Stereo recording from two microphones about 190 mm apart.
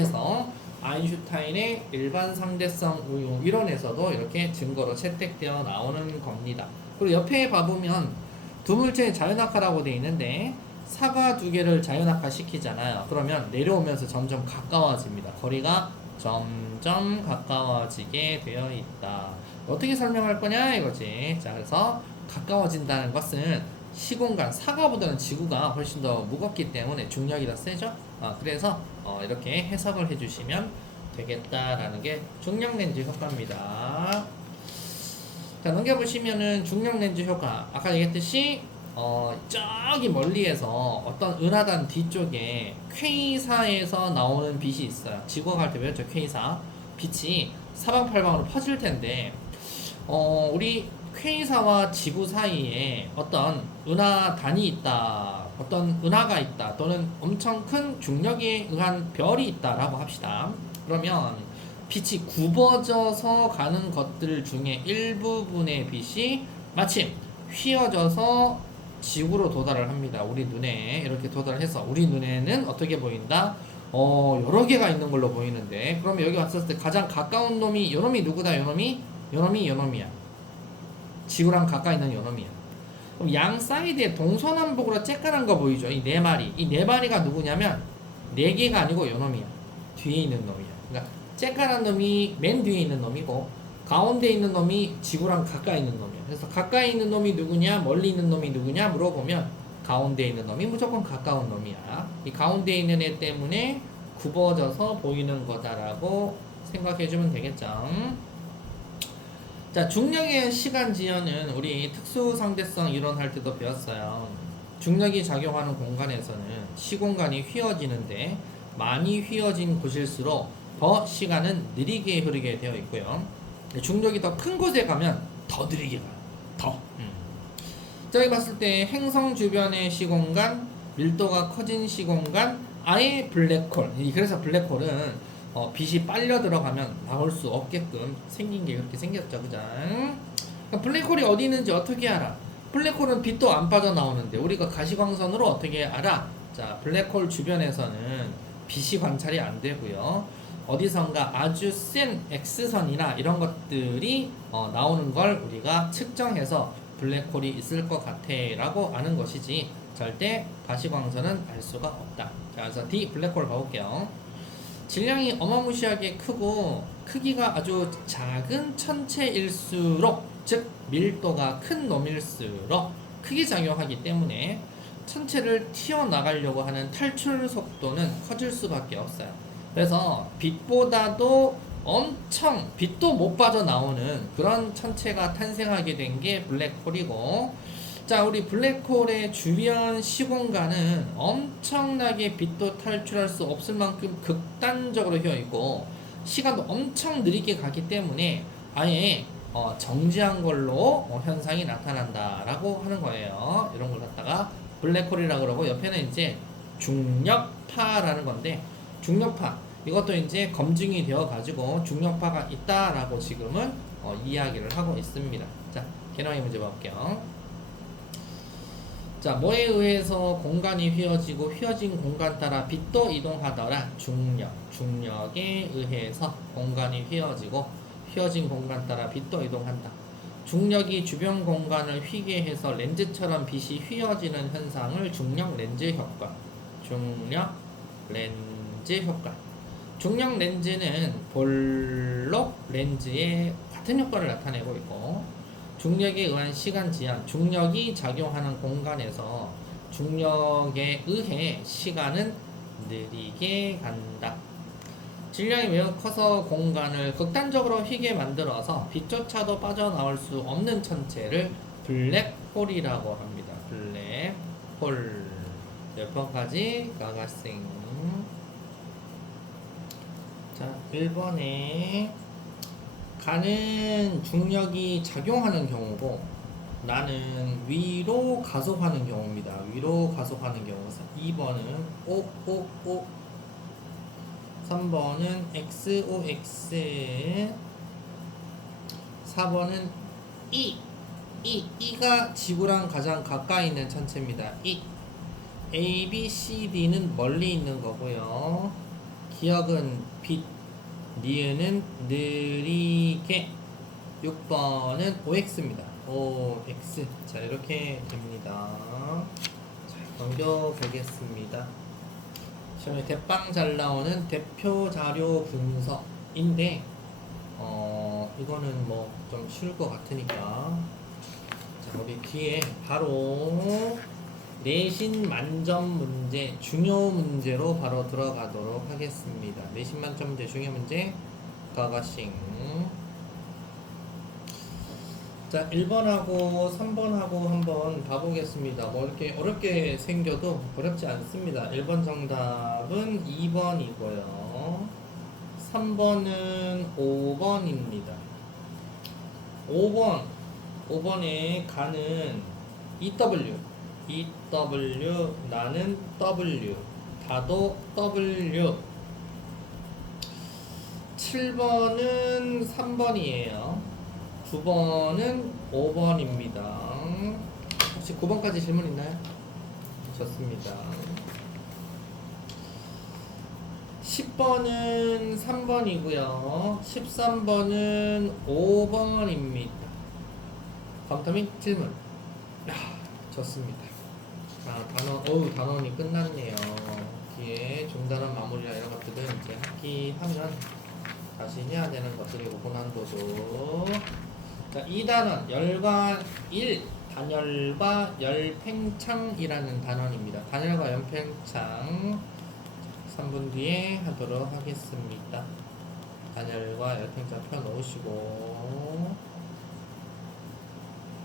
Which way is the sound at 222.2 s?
45° left (ahead or behind).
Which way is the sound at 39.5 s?
40° left (ahead or behind).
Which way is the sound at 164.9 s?
40° left (ahead or behind).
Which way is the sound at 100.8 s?
40° left (ahead or behind).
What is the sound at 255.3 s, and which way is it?
Speech, 40° left (ahead or behind).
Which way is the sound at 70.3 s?
40° left (ahead or behind).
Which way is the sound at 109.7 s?
40° left (ahead or behind).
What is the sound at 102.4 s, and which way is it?
Speech, 45° left (ahead or behind).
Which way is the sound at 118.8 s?
40° left (ahead or behind).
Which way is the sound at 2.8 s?
45° left (ahead or behind).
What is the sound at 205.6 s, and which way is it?
Speech, 40° left (ahead or behind).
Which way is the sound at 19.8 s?
40° left (ahead or behind).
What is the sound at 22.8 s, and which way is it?
A woman's voice, 45° left (ahead or behind).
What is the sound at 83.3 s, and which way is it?
A woman's voice, 40° left (ahead or behind).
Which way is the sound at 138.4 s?
45° left (ahead or behind).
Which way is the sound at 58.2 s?
40° left (ahead or behind).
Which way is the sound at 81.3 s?
40° left (ahead or behind).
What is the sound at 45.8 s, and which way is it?
A man's voice, 40° left (ahead or behind).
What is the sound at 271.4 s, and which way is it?
Speech, 45° left (ahead or behind).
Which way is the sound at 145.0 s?
45° left (ahead or behind).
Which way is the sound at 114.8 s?
40° left (ahead or behind).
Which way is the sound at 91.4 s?
40° left (ahead or behind).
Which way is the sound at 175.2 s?
40° left (ahead or behind).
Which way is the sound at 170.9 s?
40° left (ahead or behind).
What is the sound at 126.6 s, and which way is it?
A man's voice, 45° left (ahead or behind).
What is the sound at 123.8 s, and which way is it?
Speech, 40° left (ahead or behind).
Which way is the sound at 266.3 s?
45° left (ahead or behind).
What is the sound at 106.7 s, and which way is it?
Speech, 45° left (ahead or behind).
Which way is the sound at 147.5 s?
45° left (ahead or behind).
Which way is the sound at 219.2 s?
40° left (ahead or behind).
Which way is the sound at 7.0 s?
40° left (ahead or behind).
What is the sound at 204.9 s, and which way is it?
Speech, 40° left (ahead or behind).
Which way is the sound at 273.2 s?
45° left (ahead or behind).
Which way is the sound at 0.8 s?
35° left (ahead or behind).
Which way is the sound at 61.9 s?
45° left (ahead or behind).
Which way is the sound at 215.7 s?
45° left (ahead or behind).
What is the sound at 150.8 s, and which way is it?
Speech, 40° left (ahead or behind).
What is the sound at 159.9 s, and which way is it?
Speech, 40° left (ahead or behind).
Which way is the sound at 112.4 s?
40° left (ahead or behind).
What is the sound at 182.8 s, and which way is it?
A man's voice, 40° left (ahead or behind).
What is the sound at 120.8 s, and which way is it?
Speech, 40° left (ahead or behind).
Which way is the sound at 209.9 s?
40° left (ahead or behind).